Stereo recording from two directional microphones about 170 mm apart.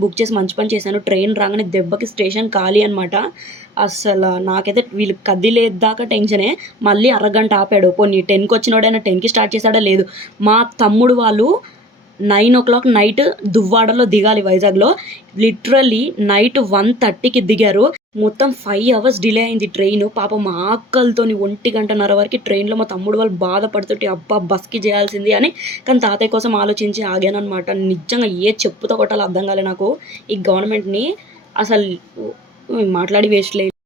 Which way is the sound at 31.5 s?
40° right (ahead or behind).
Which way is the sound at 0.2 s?
40° right (ahead or behind).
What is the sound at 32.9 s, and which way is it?
Speech, 40° right (ahead or behind).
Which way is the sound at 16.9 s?
35° right (ahead or behind).